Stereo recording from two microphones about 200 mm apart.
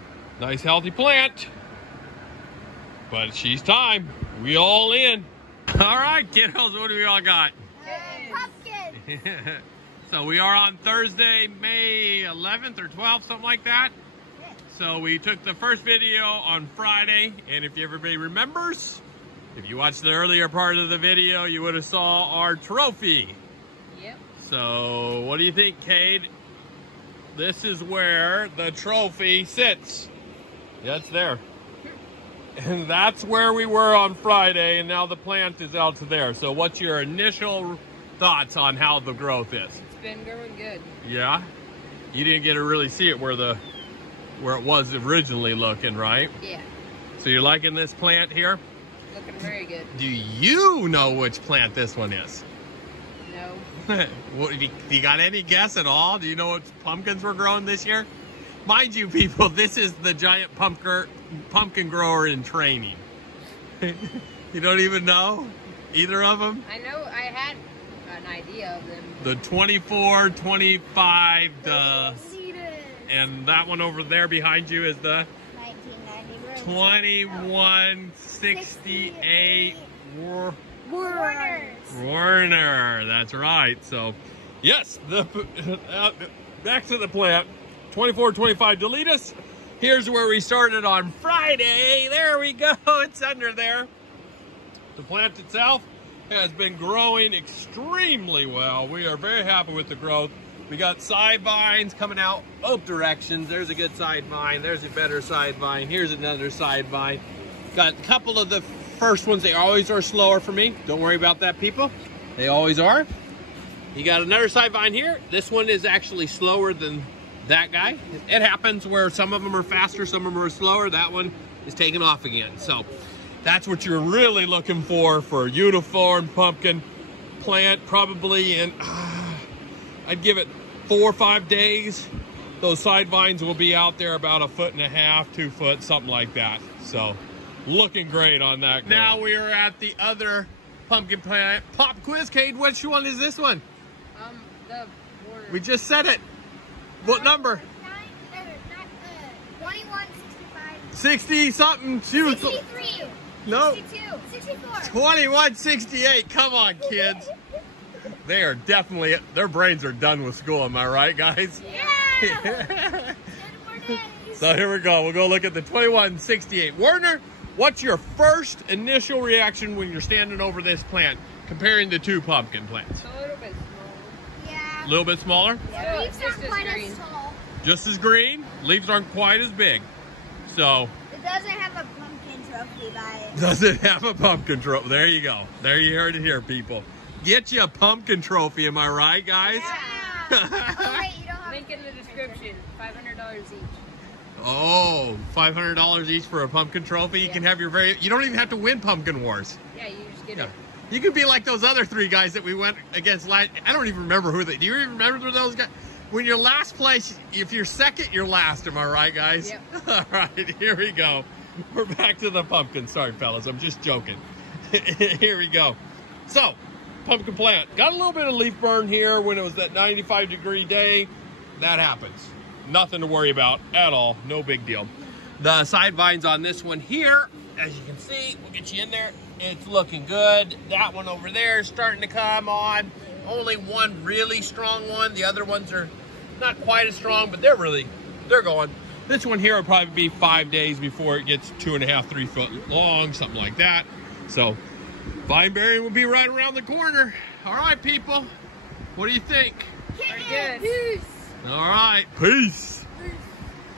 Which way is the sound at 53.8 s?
20° right (ahead or behind).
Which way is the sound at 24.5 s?
10° right (ahead or behind).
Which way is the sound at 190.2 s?
15° right (ahead or behind).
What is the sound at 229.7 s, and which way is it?
A man's voice, 20° right (ahead or behind).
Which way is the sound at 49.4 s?
Centre (ahead or behind).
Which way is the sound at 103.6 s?
15° right (ahead or behind).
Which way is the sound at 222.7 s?
25° right (ahead or behind).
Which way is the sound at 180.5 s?
10° right (ahead or behind).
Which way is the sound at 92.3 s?
10° right (ahead or behind).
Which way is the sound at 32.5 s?
10° right (ahead or behind).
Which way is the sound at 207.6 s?
15° right (ahead or behind).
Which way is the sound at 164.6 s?
10° right (ahead or behind).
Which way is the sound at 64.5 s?
15° right (ahead or behind).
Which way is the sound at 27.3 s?
10° right (ahead or behind).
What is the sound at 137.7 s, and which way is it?
A man's voice, 15° right (ahead or behind).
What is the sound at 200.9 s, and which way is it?
Speech, 15° right (ahead or behind).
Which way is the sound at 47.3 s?
10° right (ahead or behind).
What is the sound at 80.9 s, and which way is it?
Speech, 10° right (ahead or behind).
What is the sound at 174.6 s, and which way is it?
Speech, 5° right (ahead or behind).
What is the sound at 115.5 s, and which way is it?
A man's voice, 25° right (ahead or behind).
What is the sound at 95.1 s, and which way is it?
Speech, 15° right (ahead or behind).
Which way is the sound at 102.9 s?
45° right (ahead or behind).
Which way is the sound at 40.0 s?
Centre (ahead or behind).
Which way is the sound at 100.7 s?
15° right (ahead or behind).